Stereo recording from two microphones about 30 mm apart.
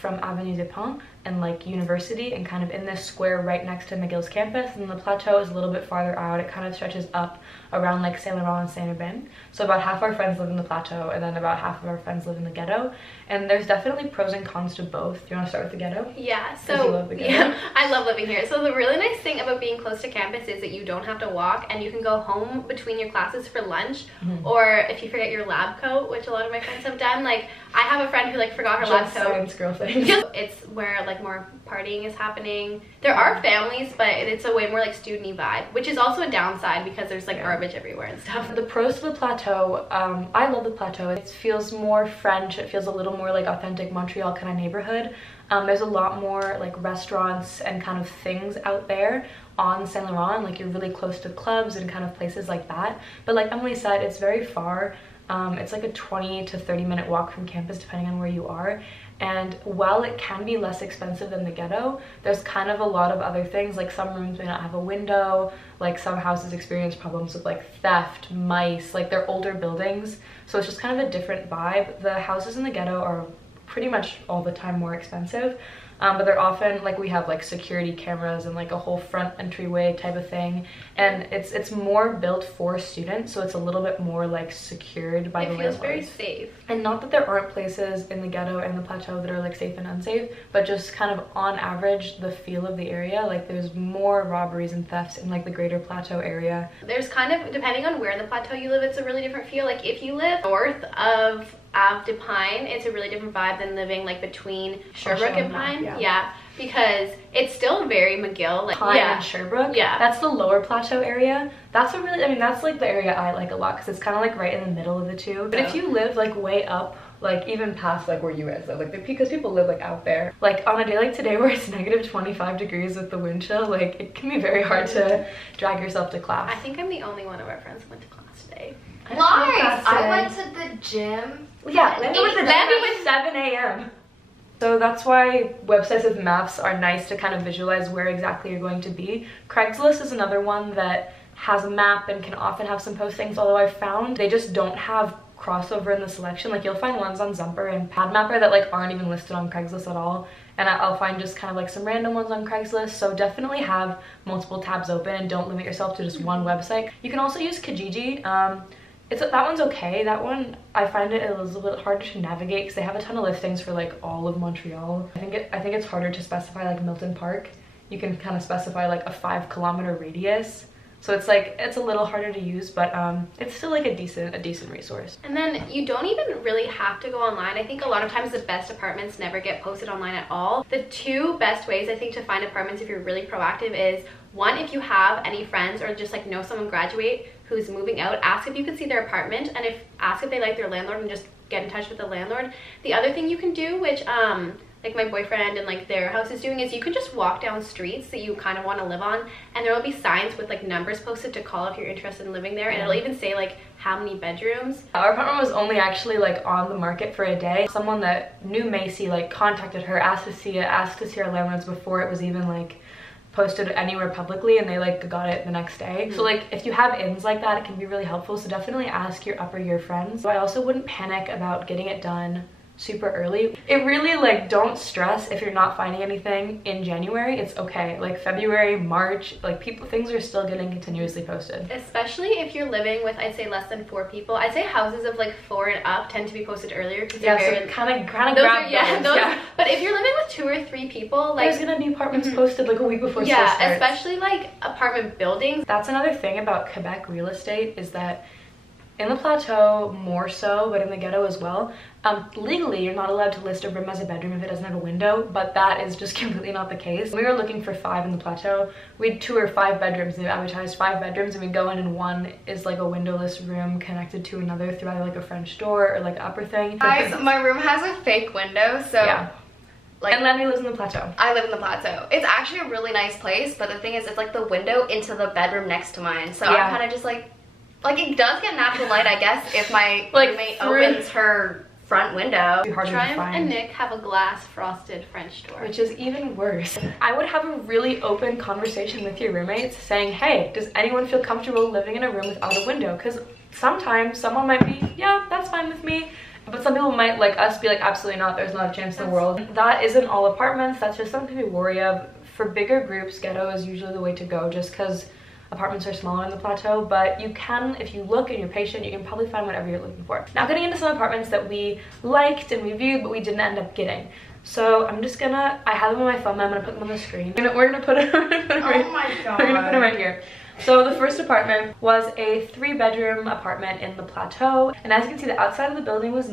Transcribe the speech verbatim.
from Avenue des Pins and like University, and kind of in this square right next to McGill's campus. And the plateau is a little bit farther out. It kind of stretches up around like Saint Laurent and Saint-Urbain. So about half our friends live in the plateau, and then about half of our friends live in the ghetto. And there's definitely pros and cons to both. Do you want to start with the ghetto? Yeah, so you love the ghetto. Yeah, I love living here. So the really nice thing about being close to campus is that you don't have to walk, and you can go home between your classes for lunch, mm-hmm. or if you forget your lab coat, which a lot of my friends have done. Like, I have a friend who like forgot her Just lab coat. Science girl thing. It's where like more partying is happening. There are families, but it's a way more like student-y vibe, which is also a downside because there's like yeah. garbage everywhere and stuff. The pros to the plateau, um, I love the plateau. It feels more French. It feels a little more like authentic Montreal kind of neighborhood. Um, there's a lot more like restaurants and kind of things out there on Saint Laurent. Like, you're really close to clubs and kind of places like that. But like Emily said, it's very far. Um, it's like a twenty to thirty minute walk from campus depending on where you are. And while it can be less expensive than the ghetto, there's kind of a lot of other things. Like, some rooms may not have a window, like some houses experience problems with like theft, mice, like they're older buildings. So it's just kind of a different vibe. The houses in the ghetto are pretty much all the time more expensive. Um, but they're often, like, we have like security cameras and like a whole front entryway type of thing, and it's it's more built for students, so it's a little bit more like secured by the landlords. It feels very safe. And not that there aren't places in the ghetto and the plateau that are like safe and unsafe, but just kind of on average the feel of the area, like there's more robberies and thefts in like the greater plateau area. There's kind of, depending on where in the plateau you live, it's a really different feel. Like, if you live north of Ave des Pins, it's a really different vibe than living like between Sherbrooke and Pine. Yeah. yeah, because it's still very McGill. Like Pine yeah. and Sherbrooke. Yeah, that's the lower plateau area. That's a really, I mean, that's like the area I like a lot because it's kind of like right in the middle of the two. But if you live like way up, like even past like where you guys live, like because people live like out there, like on a day like today where it's negative twenty-five degrees with the wind chill, like it can be very hard to drag yourself to class. I think I'm the only one of our friends who went to class today. Lies! I went to the gym. Yeah, Landon went to the gym at seven A M So that's why websites with maps are nice to kind of visualize where exactly you're going to be. Craigslist is another one that has a map and can often have some postings, although I've found they just don't have crossover in the selection. Like, you'll find ones on Zumper and PadMapper that like aren't even listed on Craigslist at all, and I'll find just kind of like some random ones on Craigslist. So definitely have multiple tabs open and don't limit yourself to just one website. You can also use Kijiji. Um, It's, that one's okay. That one, I find it a little bit harder to navigate because they have a ton of listings for like all of Montreal. I think it, I think it's harder to specify like Milton Park. You can kind of specify like a five kilometer radius. So it's like, it's a little harder to use, but um, it's still like a decent, a decent resource. And then you don't even really have to go online. I think a lot of times the best apartments never get posted online at all. The two best ways I think to find apartments if you're really proactive is, one, if you have any friends or just like know someone graduate who's moving out, ask if you can see their apartment, and if ask if they like their landlord and just get in touch with the landlord. The other thing you can do, which um like my boyfriend and like their house is doing, is you can just walk down streets that you kind of want to live on, and there will be signs with like numbers posted to call if you're interested in living there, and it'll even say like how many bedrooms. Our apartment was only actually like on the market for a day. Someone that knew Macy like contacted her, asked to see it, asked to see our landlords before it was even like posted anywhere publicly, and they like got it the next day. Mm-hmm. So like if you have ins like that, it can be really helpful. So definitely ask your upper year friends. But I also wouldn't panic about getting it done super early. It really like, don't stress if you're not finding anything in January. It's okay. Like February, March, like people, things are still getting continuously posted. Especially if you're living with, I'd say, less than four people. I'd say houses of like four and up tend to be posted earlier because yeah, so kind of kind of grab are, yeah, those. Yeah. But if you're living with two or three people, like there's gonna be apartments mm-hmm. posted like a week before yeah, school starts. Especially like apartment buildings. That's another thing about Quebec real estate, is that in the plateau more so, but in the ghetto as well, um, legally you're not allowed to list a room as a bedroom if it doesn't have a window, but that is just completely not the case. We were looking for five in the plateau. We'd tour five bedrooms, they advertised five bedrooms, and we'd go in and one is like a windowless room connected to another through either like a French door or like upper thing. Guys, my room has a fake window, so yeah. Like, and Lenny lives in the plateau. I live in the plateau. It's actually a really nice place, but the thing is, it's like the window into the bedroom next to mine, so yeah. I'm kind of just like, Like, it does get natural light, I guess, if my like roommate opens her front window. Triumph and Nick have a glass frosted French door, which is even worse. I would have a really open conversation with your roommates saying, hey, does anyone feel comfortable living in a room without a window? Because sometimes someone might be, yeah, that's fine with me. But some people might, like us, be like, absolutely not, there's not a chance in the world. That isn't all apartments, that's just something to worry of. For bigger groups, ghetto is usually the way to go, just because apartments are smaller in the plateau, but you can, if you look and you're patient, you can probably find whatever you're looking for. Now getting into some apartments that we liked and we viewed, but we didn't end up getting. So I'm just gonna, I have them on my phone, I'm gonna put them on the screen. We're gonna, we're gonna put it, we're gonna put it right, oh my God. We're gonna put it right here. So the first apartment was a three bedroom apartment in the plateau, and as you can see, the outside of the building was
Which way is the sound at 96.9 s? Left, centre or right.
Centre.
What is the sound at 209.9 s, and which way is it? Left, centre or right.
A woman's voice, centre.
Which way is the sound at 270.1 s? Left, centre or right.
Centre.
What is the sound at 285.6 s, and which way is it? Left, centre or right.
A woman's voice, centre.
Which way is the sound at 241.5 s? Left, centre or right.
Centre.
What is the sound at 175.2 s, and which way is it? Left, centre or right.
A woman's voice, centre.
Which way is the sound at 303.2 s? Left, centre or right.
Centre.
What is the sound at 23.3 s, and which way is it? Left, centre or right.
A woman's voice, centre.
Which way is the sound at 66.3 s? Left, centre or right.
Centre.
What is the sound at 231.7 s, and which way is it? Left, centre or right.
A woman's voice, centre.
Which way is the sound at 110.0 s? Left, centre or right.
Centre.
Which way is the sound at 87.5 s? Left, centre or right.
Centre.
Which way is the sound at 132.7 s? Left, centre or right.
Centre.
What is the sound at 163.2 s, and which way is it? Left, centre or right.
A woman's voice, centre.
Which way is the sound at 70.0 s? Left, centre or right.
Centre.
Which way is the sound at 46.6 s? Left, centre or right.
Centre.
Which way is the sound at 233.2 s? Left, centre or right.
Centre.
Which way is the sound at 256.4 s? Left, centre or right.
Centre.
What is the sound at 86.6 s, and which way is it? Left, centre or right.
A woman's voice, centre.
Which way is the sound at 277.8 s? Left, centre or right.
Right.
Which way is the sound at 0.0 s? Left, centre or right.
Centre.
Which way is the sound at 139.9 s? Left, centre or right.
Centre.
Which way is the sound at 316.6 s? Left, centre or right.
Centre.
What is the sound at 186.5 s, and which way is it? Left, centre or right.
A woman's voice, centre.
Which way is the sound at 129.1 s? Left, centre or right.
Centre.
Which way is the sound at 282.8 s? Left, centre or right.
Centre.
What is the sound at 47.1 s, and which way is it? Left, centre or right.
Speech, centre.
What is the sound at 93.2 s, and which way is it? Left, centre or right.
A woman's voice, centre.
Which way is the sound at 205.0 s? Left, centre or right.
Centre.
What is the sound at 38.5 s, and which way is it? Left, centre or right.
Speech, centre.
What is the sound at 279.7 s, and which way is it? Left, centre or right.
A woman's voice, centre.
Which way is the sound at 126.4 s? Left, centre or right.
Centre.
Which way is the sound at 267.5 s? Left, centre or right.
Right.